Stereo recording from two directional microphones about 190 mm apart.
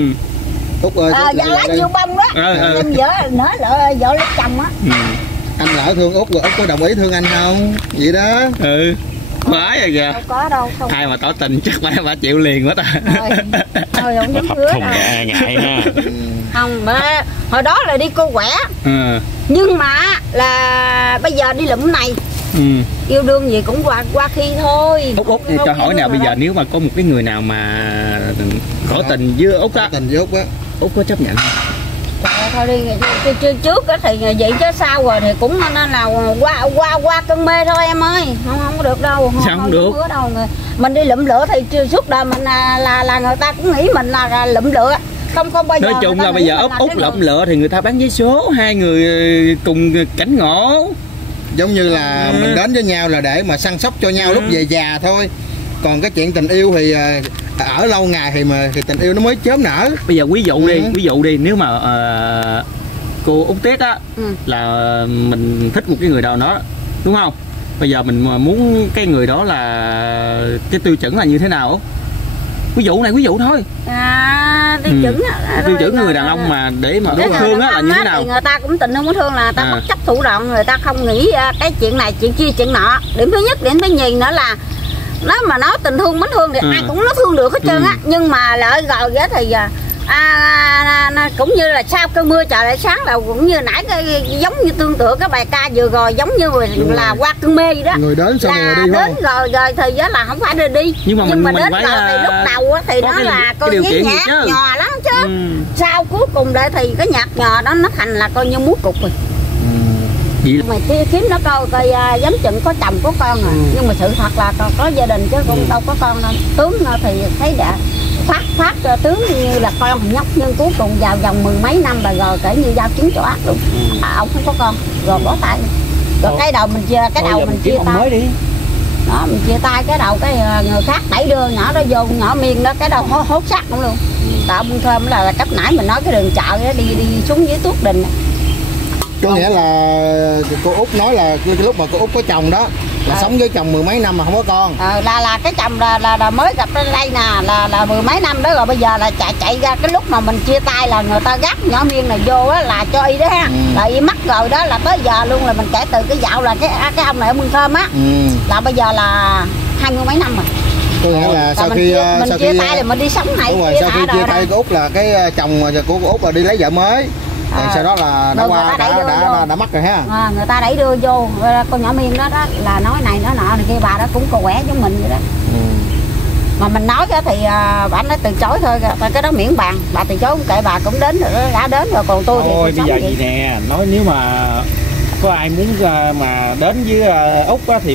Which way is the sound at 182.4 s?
40° right (ahead or behind).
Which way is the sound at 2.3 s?
70° left (ahead or behind).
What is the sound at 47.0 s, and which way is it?
Speech, 70° left (ahead or behind).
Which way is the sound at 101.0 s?
65° left (ahead or behind).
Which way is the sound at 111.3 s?
5° left (ahead or behind).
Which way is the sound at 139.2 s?
50° right (ahead or behind).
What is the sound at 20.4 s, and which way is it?
Speech, 25° left (ahead or behind).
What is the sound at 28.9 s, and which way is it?
Speech, 70° left (ahead or behind).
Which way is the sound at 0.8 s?
75° left (ahead or behind).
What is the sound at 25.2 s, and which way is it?
Speech, 70° left (ahead or behind).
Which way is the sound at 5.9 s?
75° left (ahead or behind).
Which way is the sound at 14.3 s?
35° left (ahead or behind).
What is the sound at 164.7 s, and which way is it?
Speech, 50° right (ahead or behind).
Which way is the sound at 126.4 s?
Centre (ahead or behind).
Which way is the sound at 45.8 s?
70° left (ahead or behind).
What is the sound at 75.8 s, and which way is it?
Speech, 65° left (ahead or behind).